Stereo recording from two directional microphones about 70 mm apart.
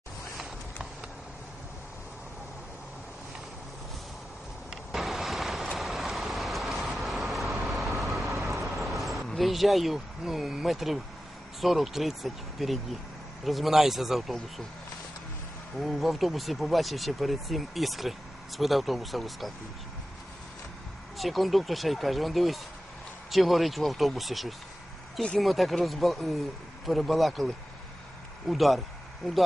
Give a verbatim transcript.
Доїжджаю, ну, метрів сорок-тридцять впереді, розминаюся з автобусом. В автобусі побачив ще перед цим іскри з-під автобуса вискакують. Ще кондуктор ще й каже, он дивись, чи горить в автобусі щось. Тільки ми так розбал... перебалакали, удар. удар.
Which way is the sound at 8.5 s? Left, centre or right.
Centre.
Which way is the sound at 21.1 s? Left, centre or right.
Centre.